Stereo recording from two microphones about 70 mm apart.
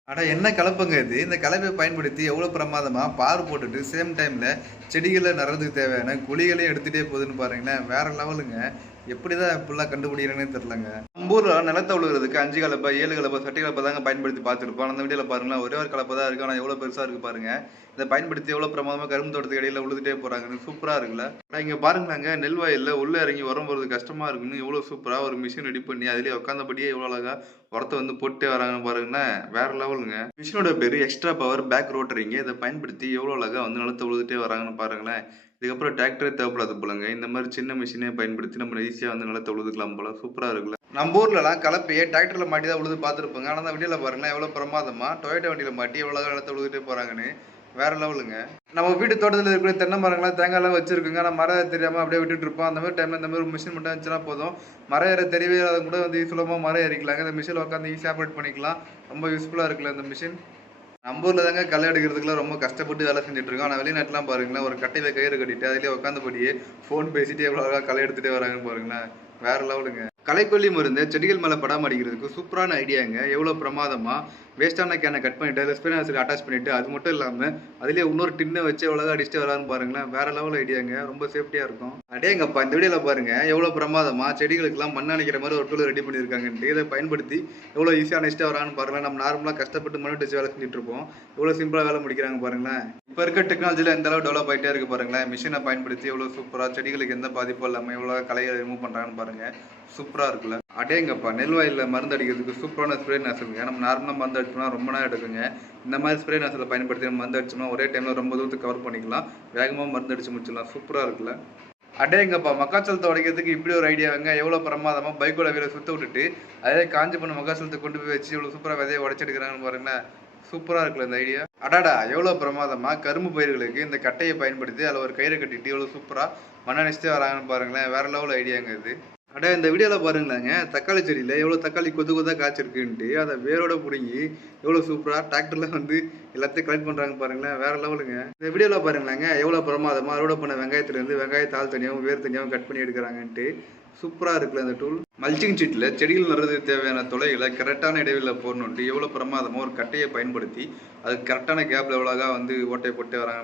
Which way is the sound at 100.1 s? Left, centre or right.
Right.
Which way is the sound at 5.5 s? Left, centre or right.
Right.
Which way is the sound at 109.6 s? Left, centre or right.
Right.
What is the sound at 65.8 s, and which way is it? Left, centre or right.
A man's voice, right.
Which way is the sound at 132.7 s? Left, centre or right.
Right.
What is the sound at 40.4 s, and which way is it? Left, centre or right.
A man's voice, right.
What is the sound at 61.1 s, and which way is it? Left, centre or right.
A man's voice, right.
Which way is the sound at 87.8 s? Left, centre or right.
Right.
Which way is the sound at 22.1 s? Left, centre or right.
Right.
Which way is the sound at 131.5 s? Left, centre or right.
Right.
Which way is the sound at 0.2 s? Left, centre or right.
Right.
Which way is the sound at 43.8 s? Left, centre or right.
Right.